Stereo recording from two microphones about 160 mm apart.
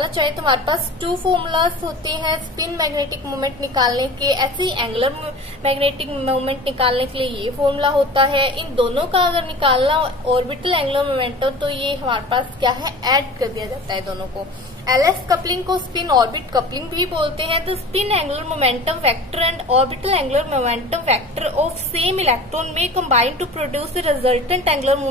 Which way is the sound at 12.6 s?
25° right (ahead or behind).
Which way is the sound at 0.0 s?
30° right (ahead or behind).